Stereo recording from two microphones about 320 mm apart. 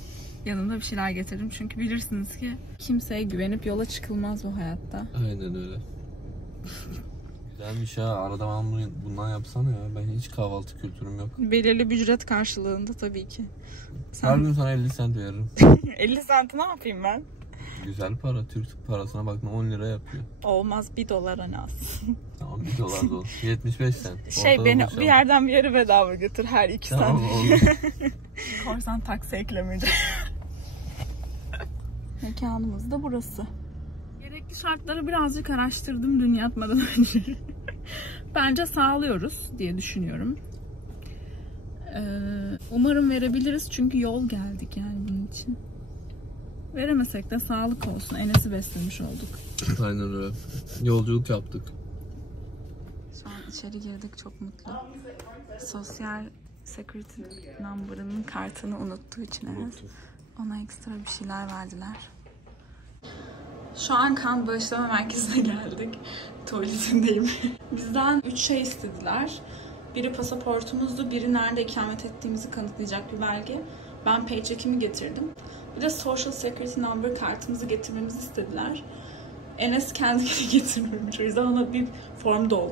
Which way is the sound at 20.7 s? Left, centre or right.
Right.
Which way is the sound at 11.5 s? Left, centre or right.
Right.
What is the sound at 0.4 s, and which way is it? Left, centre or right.
Speech, centre.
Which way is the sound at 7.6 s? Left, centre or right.
Centre.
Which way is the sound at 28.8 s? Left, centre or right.
Centre.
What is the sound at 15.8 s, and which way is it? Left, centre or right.
Speech, right.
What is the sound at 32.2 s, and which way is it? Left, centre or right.
Speech, centre.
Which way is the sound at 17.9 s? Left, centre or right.
Centre.